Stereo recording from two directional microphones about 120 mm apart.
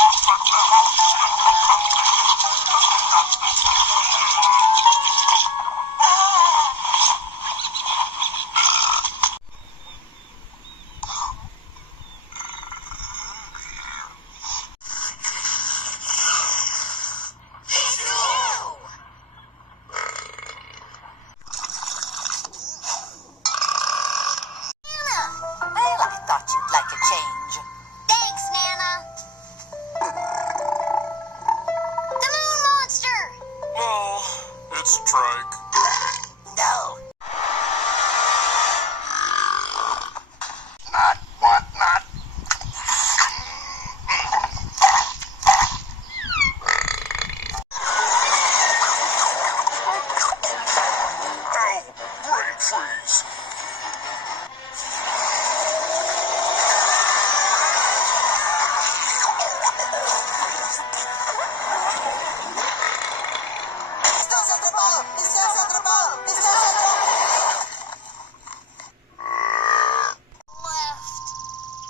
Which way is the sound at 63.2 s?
40° left (ahead or behind).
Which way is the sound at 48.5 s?
20° left (ahead or behind).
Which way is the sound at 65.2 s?
40° left (ahead or behind).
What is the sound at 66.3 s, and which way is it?
Music, 40° left (ahead or behind).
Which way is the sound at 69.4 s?
45° left (ahead or behind).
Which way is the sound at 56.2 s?
45° left (ahead or behind).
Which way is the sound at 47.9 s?
20° left (ahead or behind).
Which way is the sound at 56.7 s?
20° left (ahead or behind).